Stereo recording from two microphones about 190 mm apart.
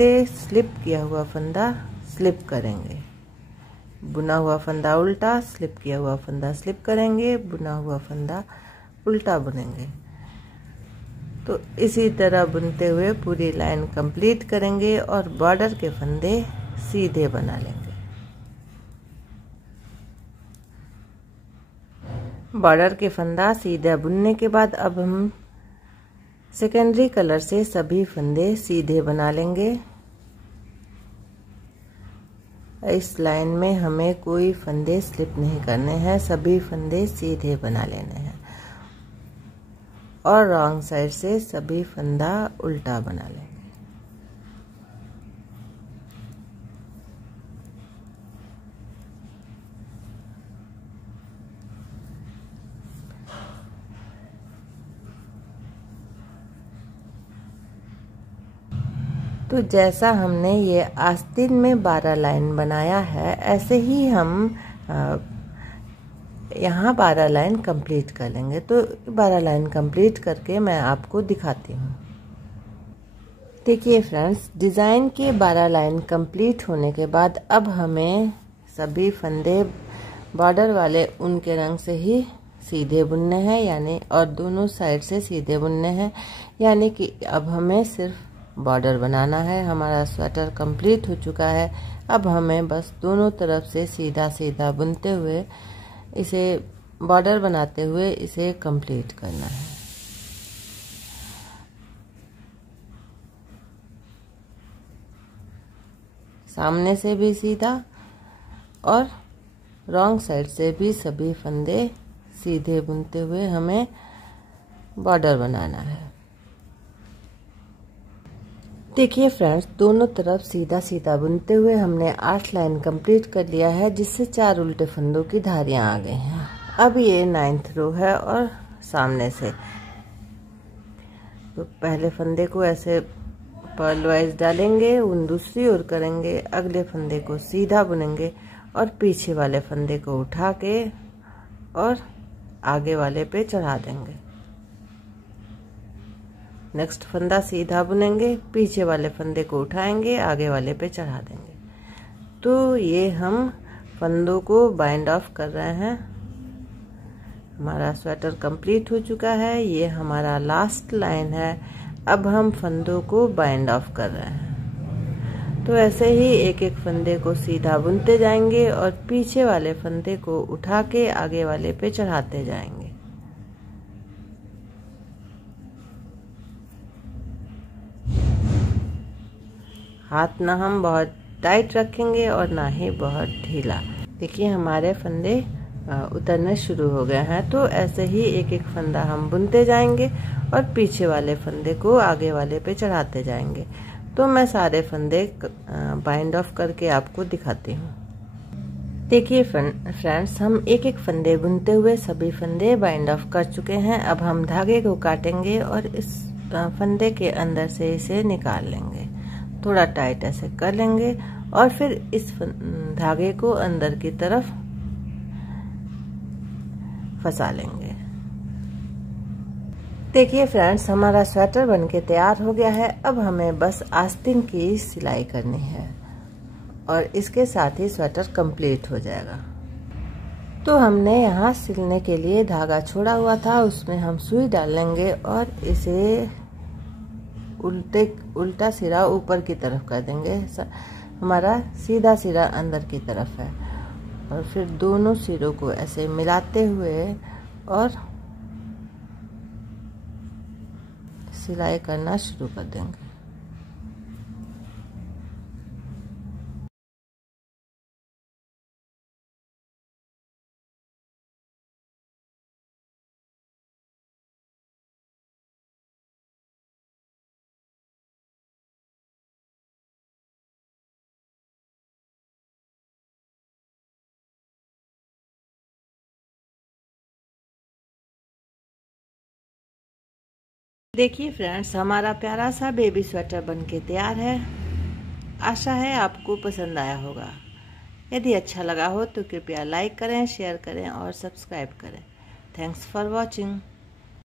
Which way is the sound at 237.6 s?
20° right (ahead or behind).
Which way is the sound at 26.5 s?
10° right (ahead or behind).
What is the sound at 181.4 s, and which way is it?
Speech, 10° right (ahead or behind).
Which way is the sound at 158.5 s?
10° right (ahead or behind).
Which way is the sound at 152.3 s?
10° right (ahead or behind).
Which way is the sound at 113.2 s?
25° right (ahead or behind).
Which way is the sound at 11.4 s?
15° right (ahead or behind).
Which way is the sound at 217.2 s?
15° right (ahead or behind).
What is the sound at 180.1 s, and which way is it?
A woman's voice, 10° right (ahead or behind).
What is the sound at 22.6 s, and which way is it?
Speech, 10° right (ahead or behind).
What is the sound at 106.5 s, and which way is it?
A woman's voice, 25° right (ahead or behind).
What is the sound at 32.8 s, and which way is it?
Speech, 15° right (ahead or behind).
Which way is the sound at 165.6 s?
10° right (ahead or behind).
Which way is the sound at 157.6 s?
10° right (ahead or behind).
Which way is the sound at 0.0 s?
15° right (ahead or behind).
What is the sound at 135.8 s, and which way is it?
Speech, 15° right (ahead or behind).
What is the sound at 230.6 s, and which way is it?
A woman's voice, 20° right (ahead or behind).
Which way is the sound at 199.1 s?
10° right (ahead or behind).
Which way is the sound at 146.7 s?
10° right (ahead or behind).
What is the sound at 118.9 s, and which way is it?
A woman's voice, 25° right (ahead or behind).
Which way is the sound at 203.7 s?
10° right (ahead or behind).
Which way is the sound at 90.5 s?
20° right (ahead or behind).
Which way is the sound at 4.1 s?
15° right (ahead or behind).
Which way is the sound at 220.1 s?
15° right (ahead or behind).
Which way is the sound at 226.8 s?
15° right (ahead or behind).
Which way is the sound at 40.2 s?
15° right (ahead or behind).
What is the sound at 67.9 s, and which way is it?
Speech, 15° right (ahead or behind).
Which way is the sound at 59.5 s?
15° right (ahead or behind).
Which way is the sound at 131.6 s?
10° right (ahead or behind).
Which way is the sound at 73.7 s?
15° right (ahead or behind).